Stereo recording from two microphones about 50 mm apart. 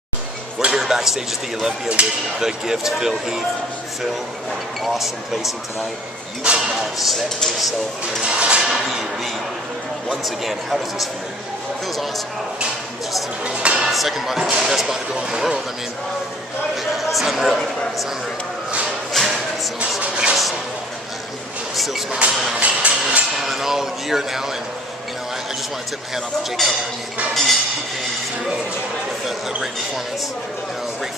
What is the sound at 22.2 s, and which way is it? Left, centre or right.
Music, right.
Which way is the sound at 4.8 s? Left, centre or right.
Centre.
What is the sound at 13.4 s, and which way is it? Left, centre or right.
Speech, right.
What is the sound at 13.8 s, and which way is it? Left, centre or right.
Speech, centre.